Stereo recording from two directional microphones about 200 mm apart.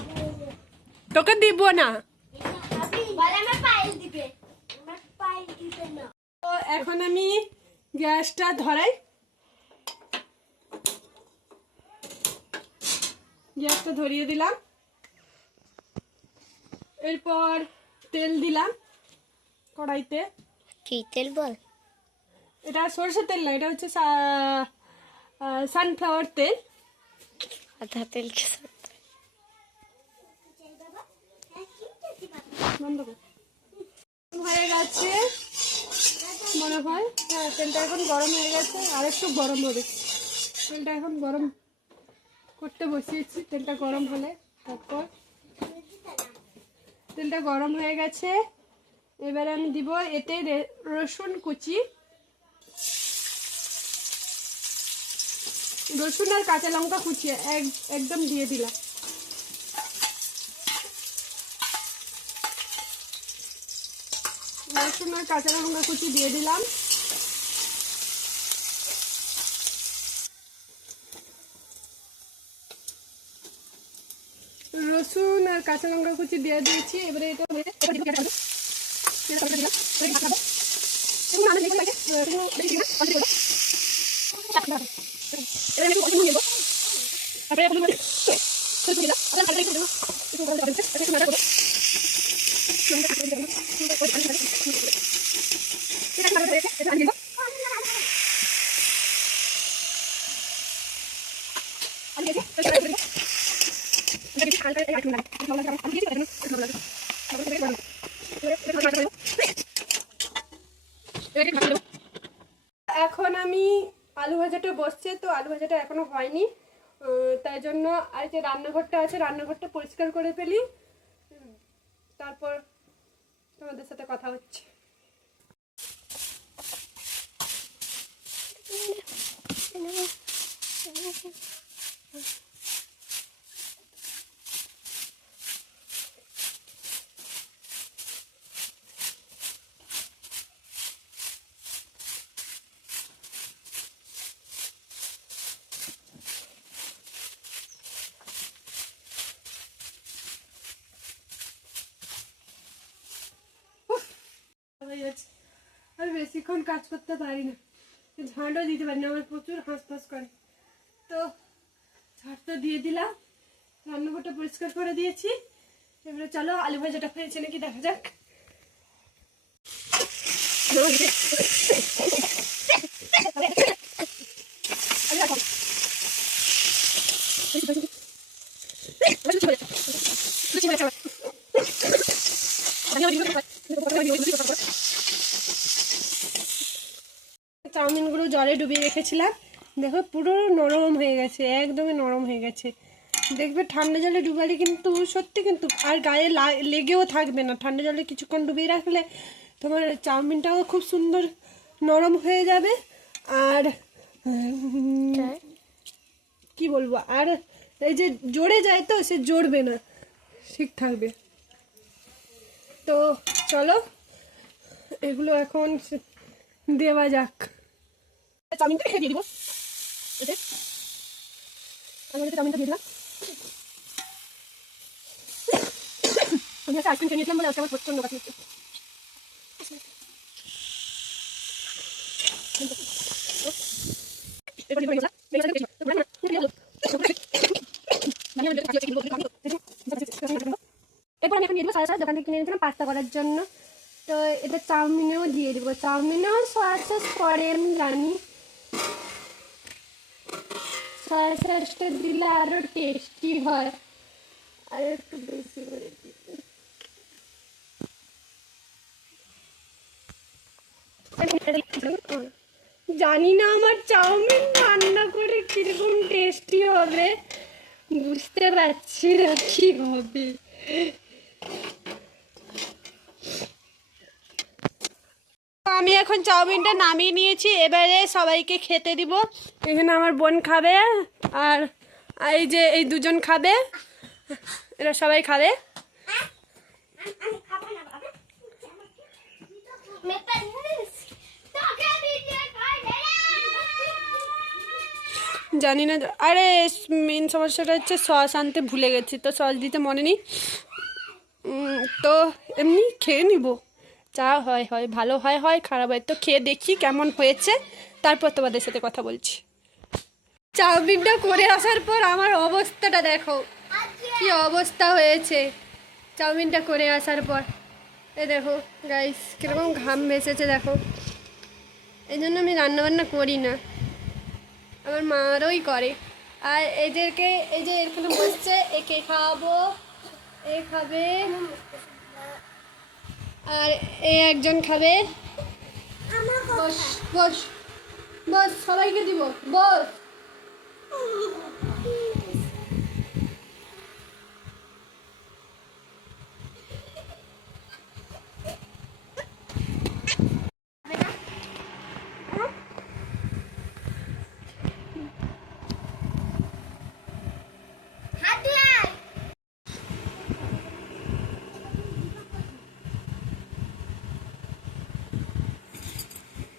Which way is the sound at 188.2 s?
35° right (ahead or behind).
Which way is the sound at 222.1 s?
25° right (ahead or behind).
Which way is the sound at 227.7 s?
10° right (ahead or behind).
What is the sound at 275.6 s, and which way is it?
Speech, 5° left (ahead or behind).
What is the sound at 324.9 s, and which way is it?
A woman's voice, centre (ahead or behind).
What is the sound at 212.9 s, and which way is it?
Speech, 35° right (ahead or behind).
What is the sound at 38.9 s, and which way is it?
Speech, 25° right (ahead or behind).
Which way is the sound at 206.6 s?
35° right (ahead or behind).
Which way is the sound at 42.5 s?
10° right (ahead or behind).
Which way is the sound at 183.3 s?
50° right (ahead or behind).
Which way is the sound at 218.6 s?
25° right (ahead or behind).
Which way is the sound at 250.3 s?
5° right (ahead or behind).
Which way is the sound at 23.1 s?
30° right (ahead or behind).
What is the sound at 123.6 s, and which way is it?
A woman's voice, 5° right (ahead or behind).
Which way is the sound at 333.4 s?
35° left (ahead or behind).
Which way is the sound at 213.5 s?
35° right (ahead or behind).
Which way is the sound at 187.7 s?
25° right (ahead or behind).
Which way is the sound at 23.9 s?
15° right (ahead or behind).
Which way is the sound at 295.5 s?
Centre (ahead or behind).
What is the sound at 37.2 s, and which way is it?
Speech, centre (ahead or behind).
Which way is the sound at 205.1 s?
5° left (ahead or behind).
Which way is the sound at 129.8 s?
Centre (ahead or behind).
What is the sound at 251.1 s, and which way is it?
Speech, 25° right (ahead or behind).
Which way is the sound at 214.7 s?
30° right (ahead or behind).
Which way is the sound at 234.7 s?
45° right (ahead or behind).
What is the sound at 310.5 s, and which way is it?
Speech, centre (ahead or behind).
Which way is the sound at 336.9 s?
20° right (ahead or behind).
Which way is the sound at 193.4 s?
35° right (ahead or behind).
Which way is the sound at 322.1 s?
Centre (ahead or behind).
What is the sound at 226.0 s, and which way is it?
Cough, 15° right (ahead or behind).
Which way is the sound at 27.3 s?
Centre (ahead or behind).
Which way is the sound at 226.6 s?
15° right (ahead or behind).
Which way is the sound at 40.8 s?
20° right (ahead or behind).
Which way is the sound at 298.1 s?
Centre (ahead or behind).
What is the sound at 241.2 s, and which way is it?
Speech, 25° right (ahead or behind).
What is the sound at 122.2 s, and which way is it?
A woman's voice, centre (ahead or behind).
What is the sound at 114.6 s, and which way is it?
A woman's voice, centre (ahead or behind).